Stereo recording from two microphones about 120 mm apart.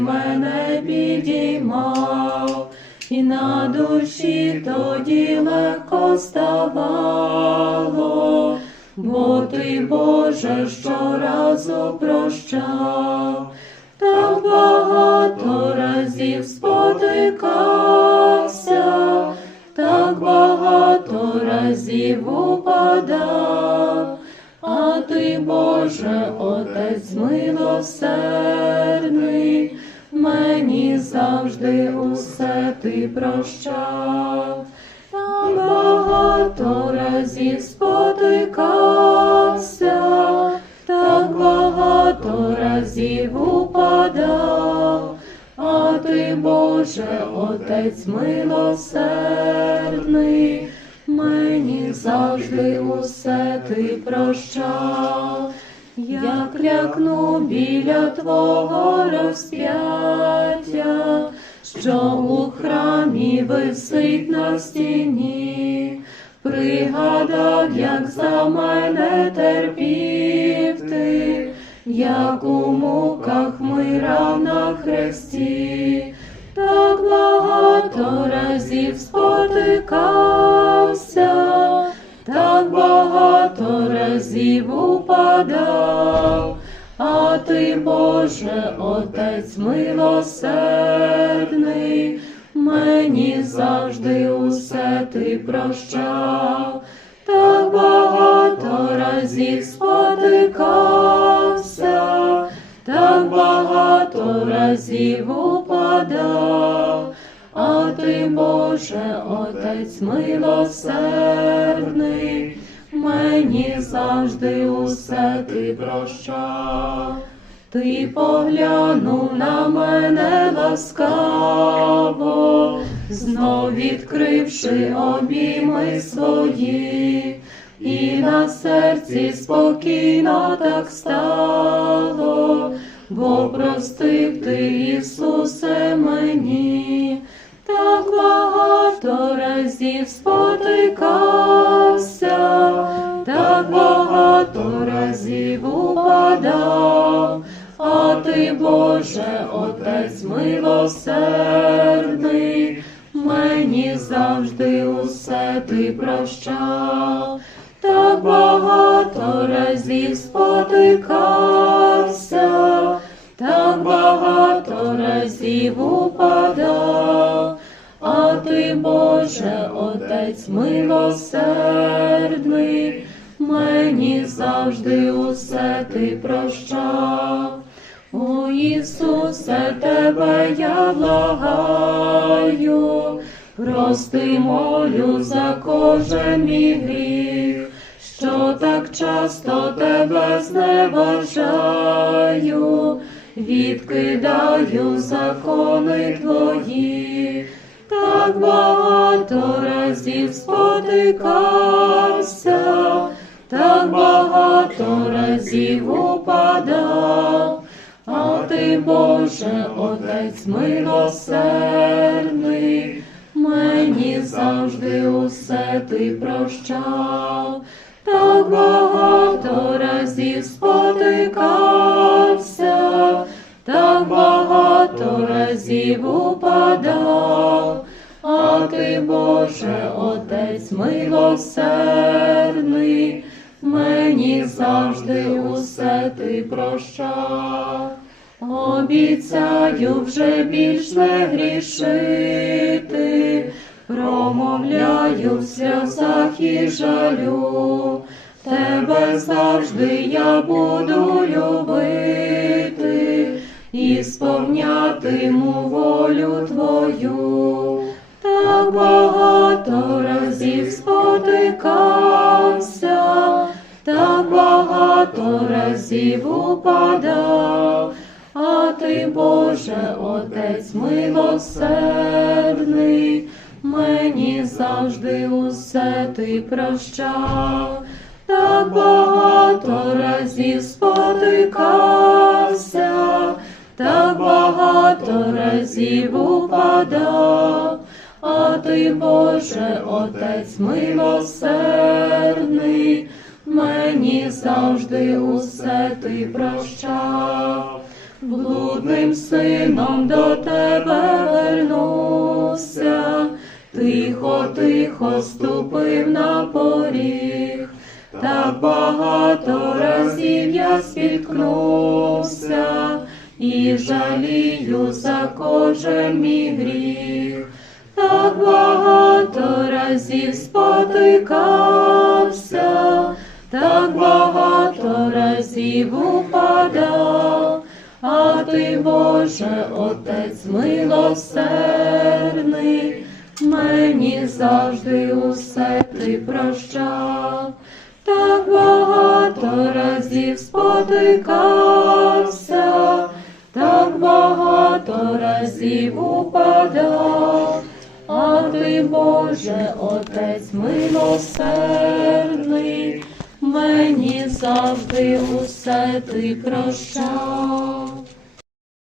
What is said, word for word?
мене підіймав, і на душі тоді легко ставало, бо ти, Боже, щоразу прощав. Так багато разів спотикався, так багато разів упадав, а ти, Боже, Отець милосердний, мені завжди усе ти прощав. Так багато разів спотикався, так багато разів упадав, а ти, Боже, Отець милосердний, мені завжди усе ти прощав. Як лякну біля твого розп'яття, що у храмі висить на стіні, пригадав, як за мене терпів ти, як у муках мирав на хресті. Так багато разів спотикався, так багато разів упадав, а ти, Боже, Отець милосердний, мені завжди усе ти прощав. Так багато разів спотикався, так багато разів упадав, а ти, Боже, Отець милосердний, мені завжди усе ти прощав. Ти поглянув на мене ласкаво, знов відкривши обійми свої, і на серці спокійно так стало, бо простив ти, Ісусе, мені. Так багато разів спотикався, так багато разів упадав, а ти, Боже, Отець милосердний, мені завжди усе ти прощав. Так багато разів спотикався, так багато разів упадав, а ти, Боже, Отець милосердний, мені завжди усе ти прощав. О Ісусе, тебе я благаю, прости, молю за кожен мій гріх, що так часто тебе зневажаю. відкидаю закони твої, так багато разів спотикався, так багато разів упадав, а ти, Боже, Отець милосердний, мені завжди усе ти прощав. Так багато разів спотикався, так багато разів упадав, а ти, Боже, Отець милосердний, мені завжди усе ти прощав. Обіцяю вже більш не грішити, промовляю в сльозах і жалю, тебе завжди я буду любити і сповнятиму волю твою. Так багато разів спотикався, так багато разів упадав, а ти, Боже, Отець милосердний, мені завжди усе ти прощав. Так багато разів спотикався, так багато разів упадав, а ти, Боже, Отець милосердний, мені завжди усе ти прощав. Блудним сином до тебе вернуся, тихо-тихо ступив на поріг, так багато разів я спіткнувся і жалію за кожен мій гріх. Так багато разів спотикався, так багато разів упадав, а ти, Боже, Отець милосердний, мені завжди усе ти прощав. Так багато разів спотикався, так багато разів упадав, а ти, Боже, Отець милосердний, мені завжди усе ти прощав.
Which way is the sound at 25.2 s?
5° right (ahead or behind).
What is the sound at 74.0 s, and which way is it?
Chant, 20° right (ahead or behind).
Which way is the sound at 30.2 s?
20° right (ahead or behind).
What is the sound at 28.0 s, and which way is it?
A capella, 15° right (ahead or behind).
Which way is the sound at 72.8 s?
20° right (ahead or behind).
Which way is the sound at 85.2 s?
25° right (ahead or behind).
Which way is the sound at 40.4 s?
20° right (ahead or behind).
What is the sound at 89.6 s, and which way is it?
A capella, 20° right (ahead or behind).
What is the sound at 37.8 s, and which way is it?
A capella, 25° right (ahead or behind).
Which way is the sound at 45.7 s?
20° right (ahead or behind).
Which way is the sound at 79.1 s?
15° right (ahead or behind).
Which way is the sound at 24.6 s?
20° right (ahead or behind).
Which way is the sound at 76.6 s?
20° right (ahead or behind).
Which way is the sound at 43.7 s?
20° right (ahead or behind).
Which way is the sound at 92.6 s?
10° right (ahead or behind).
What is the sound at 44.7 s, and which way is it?
A capella, 20° right (ahead or behind).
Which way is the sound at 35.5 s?
20° right (ahead or behind).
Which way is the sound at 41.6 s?
20° right (ahead or behind).